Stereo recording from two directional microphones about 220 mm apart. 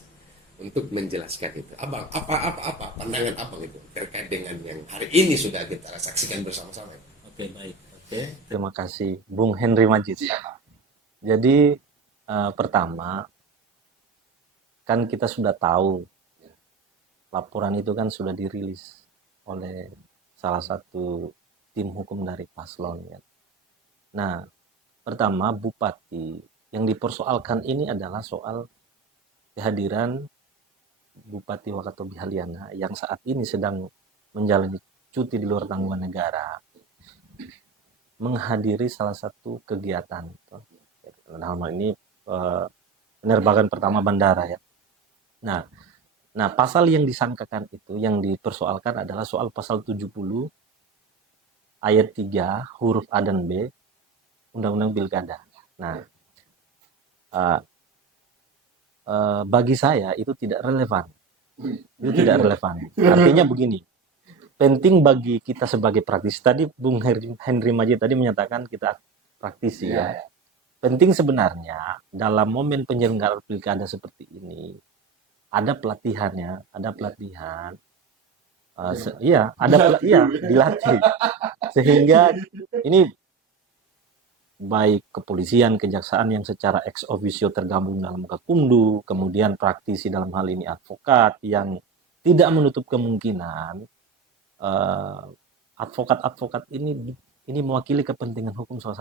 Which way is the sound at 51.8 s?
10° right (ahead or behind).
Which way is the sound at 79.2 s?
10° right (ahead or behind).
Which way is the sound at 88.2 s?
30° right (ahead or behind).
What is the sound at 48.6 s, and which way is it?
Speech, 35° right (ahead or behind).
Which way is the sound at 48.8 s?
15° right (ahead or behind).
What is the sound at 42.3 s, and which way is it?
A man's voice, 20° right (ahead or behind).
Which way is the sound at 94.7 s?
30° right (ahead or behind).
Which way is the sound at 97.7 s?
10° right (ahead or behind).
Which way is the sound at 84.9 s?
25° right (ahead or behind).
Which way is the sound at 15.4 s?
25° right (ahead or behind).